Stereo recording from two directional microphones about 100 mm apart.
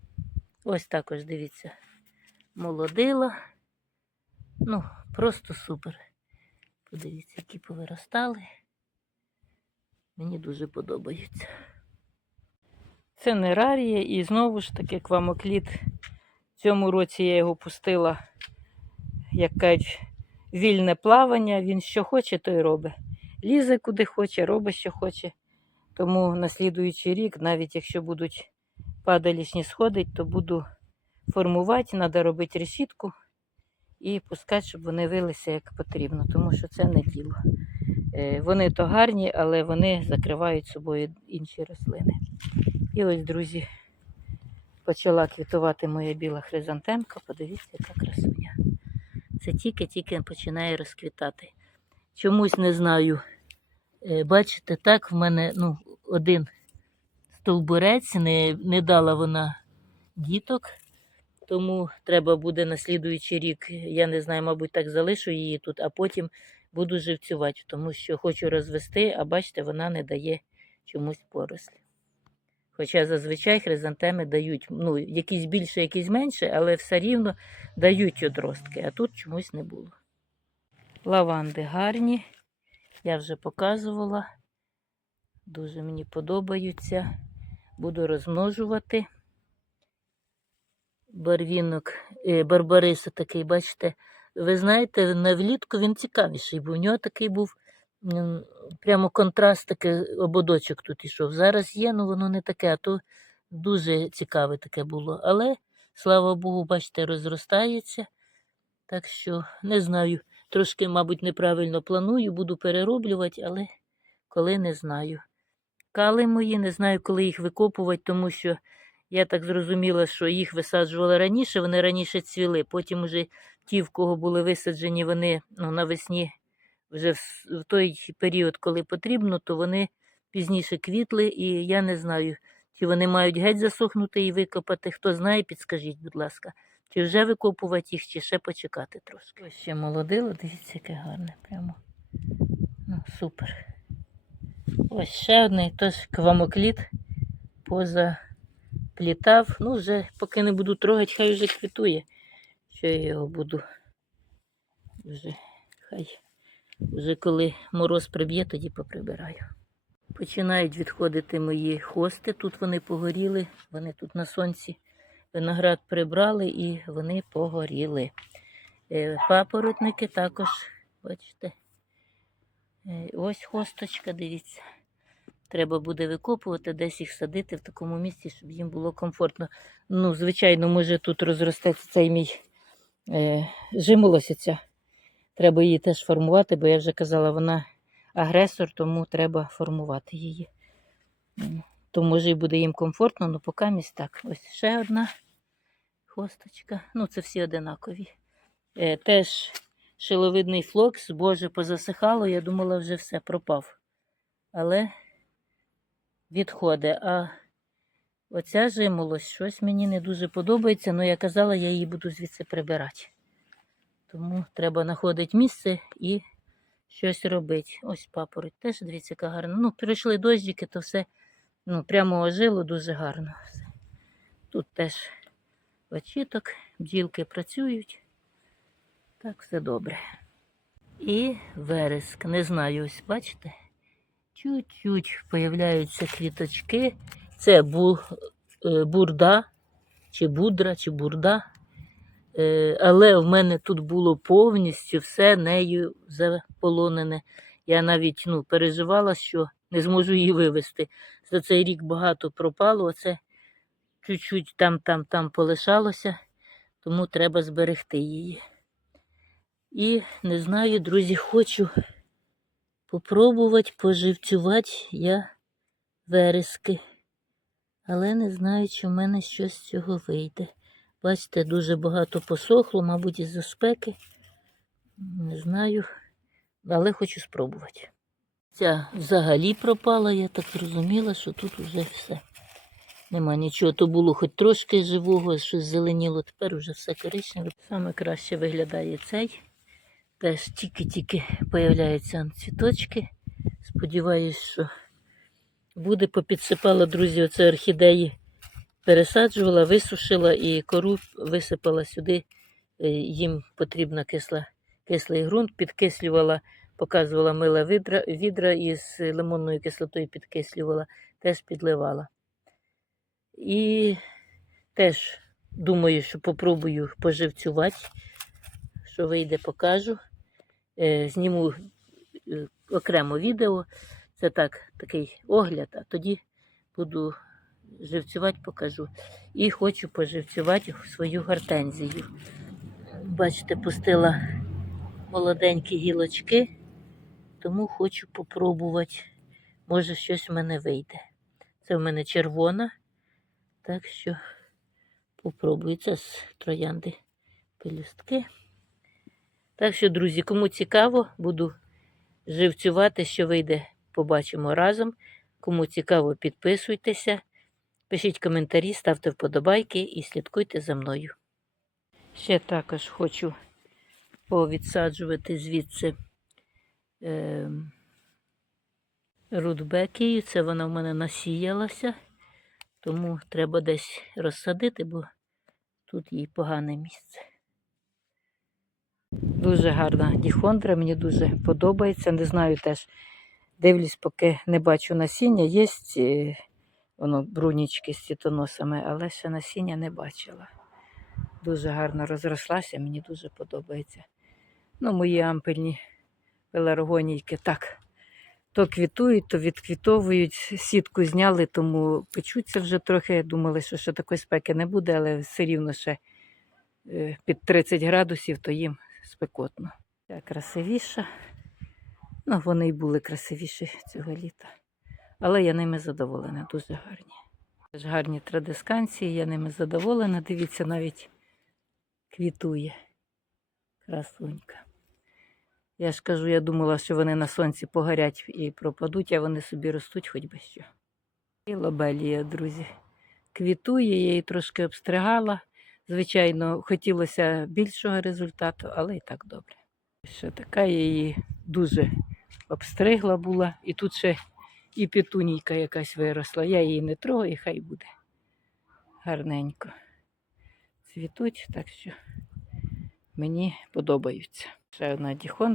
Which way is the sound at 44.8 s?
30° right (ahead or behind).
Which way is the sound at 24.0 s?
Centre (ahead or behind).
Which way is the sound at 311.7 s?
25° right (ahead or behind).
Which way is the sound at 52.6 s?
35° right (ahead or behind).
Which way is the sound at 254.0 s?
20° right (ahead or behind).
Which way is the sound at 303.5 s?
45° right (ahead or behind).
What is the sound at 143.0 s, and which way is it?
Speech, 30° right (ahead or behind).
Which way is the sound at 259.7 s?
40° right (ahead or behind).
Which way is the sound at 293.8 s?
30° right (ahead or behind).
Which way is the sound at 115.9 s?
15° right (ahead or behind).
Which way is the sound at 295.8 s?
55° right (ahead or behind).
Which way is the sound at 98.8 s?
30° right (ahead or behind).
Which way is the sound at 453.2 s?
Centre (ahead or behind).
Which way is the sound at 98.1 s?
40° right (ahead or behind).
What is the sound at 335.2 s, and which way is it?
Speech, 20° right (ahead or behind).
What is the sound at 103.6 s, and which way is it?
Speech, 40° right (ahead or behind).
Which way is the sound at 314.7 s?
25° right (ahead or behind).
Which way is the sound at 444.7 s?
25° left (ahead or behind).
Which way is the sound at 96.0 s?
40° right (ahead or behind).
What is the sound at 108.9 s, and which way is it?
Speech, 35° right (ahead or behind).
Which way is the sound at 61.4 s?
70° right (ahead or behind).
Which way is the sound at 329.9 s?
20° right (ahead or behind).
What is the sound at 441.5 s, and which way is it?
Speech, 20° left (ahead or behind).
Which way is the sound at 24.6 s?
20° right (ahead or behind).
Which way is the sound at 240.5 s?
30° right (ahead or behind).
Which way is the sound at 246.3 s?
45° right (ahead or behind).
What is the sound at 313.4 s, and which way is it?
Speech, 35° right (ahead or behind).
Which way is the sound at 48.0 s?
30° right (ahead or behind).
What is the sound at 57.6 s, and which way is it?
Speech, 25° right (ahead or behind).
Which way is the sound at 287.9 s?
5° right (ahead or behind).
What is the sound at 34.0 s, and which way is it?
Speech, 10° right (ahead or behind).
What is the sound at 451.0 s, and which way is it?
Speech, 5° left (ahead or behind).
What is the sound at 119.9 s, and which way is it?
Speech, 20° right (ahead or behind).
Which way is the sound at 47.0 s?
Centre (ahead or behind).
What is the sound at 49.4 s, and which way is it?
Speech, 10° right (ahead or behind).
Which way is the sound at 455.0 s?
15° right (ahead or behind).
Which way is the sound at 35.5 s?
30° right (ahead or behind).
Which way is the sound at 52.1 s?
25° right (ahead or behind).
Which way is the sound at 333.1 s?
15° right (ahead or behind).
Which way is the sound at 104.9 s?
55° right (ahead or behind).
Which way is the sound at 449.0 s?
10° left (ahead or behind).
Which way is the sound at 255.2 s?
35° right (ahead or behind).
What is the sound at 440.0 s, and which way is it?
Speech, 10° left (ahead or behind).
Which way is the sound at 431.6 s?
15° left (ahead or behind).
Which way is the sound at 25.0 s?
30° right (ahead or behind).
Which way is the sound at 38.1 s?
35° right (ahead or behind).